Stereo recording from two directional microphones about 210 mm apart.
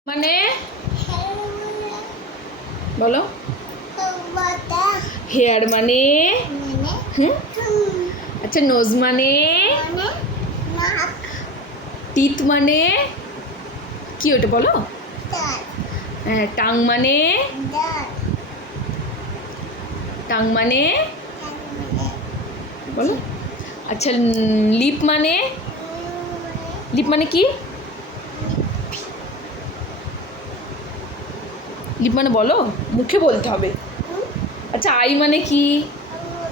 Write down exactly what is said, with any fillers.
মানে বলো হেয়ার মানে আচ্ছা নোজ মানে টিথ মানে কি ওটা বলো হ্যাঁ টাং মানে টাং মানে বলো আচ্ছা লিপ মানে লিপ মানে কি লিপ মানে বলো মুখে বলতে হবে আচ্ছা আই মানে কি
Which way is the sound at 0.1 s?
45° left (ahead or behind).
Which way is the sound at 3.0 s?
40° left (ahead or behind).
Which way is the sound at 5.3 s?
35° left (ahead or behind).